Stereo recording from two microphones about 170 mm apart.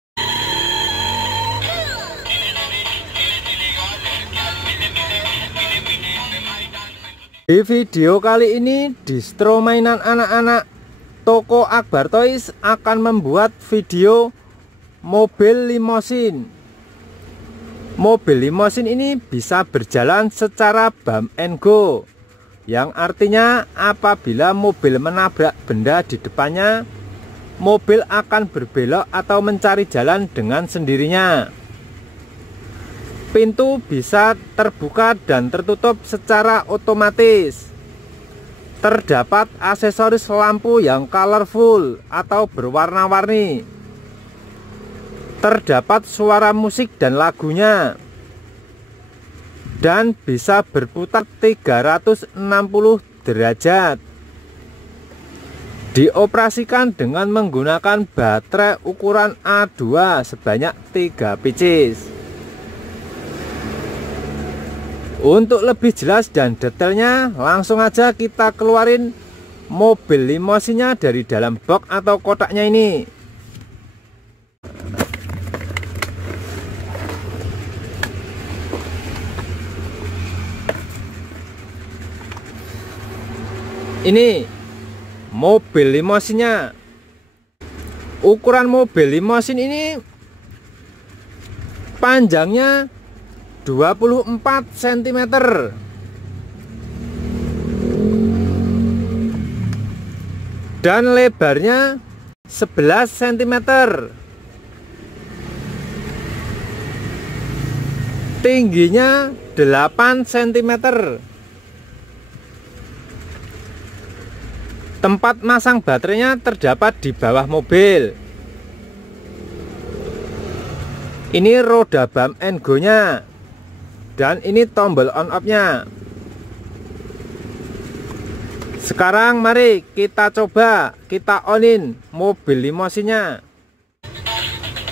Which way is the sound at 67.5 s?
20° left (ahead or behind).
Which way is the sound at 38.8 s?
10° left (ahead or behind).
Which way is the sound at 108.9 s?
20° left (ahead or behind).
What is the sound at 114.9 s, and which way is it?
Speech, 5° left (ahead or behind).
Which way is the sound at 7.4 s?
20° left (ahead or behind).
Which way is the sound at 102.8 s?
10° left (ahead or behind).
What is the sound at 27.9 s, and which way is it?
Speech, 10° left (ahead or behind).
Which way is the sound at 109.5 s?
5° left (ahead or behind).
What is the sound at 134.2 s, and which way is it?
Music, 10° right (ahead or behind).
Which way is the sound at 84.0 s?
5° left (ahead or behind).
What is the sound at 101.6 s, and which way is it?
Speech, 20° left (ahead or behind).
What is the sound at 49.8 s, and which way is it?
Speech, 15° left (ahead or behind).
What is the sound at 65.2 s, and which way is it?
Speech, 10° left (ahead or behind).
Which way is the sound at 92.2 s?
20° left (ahead or behind).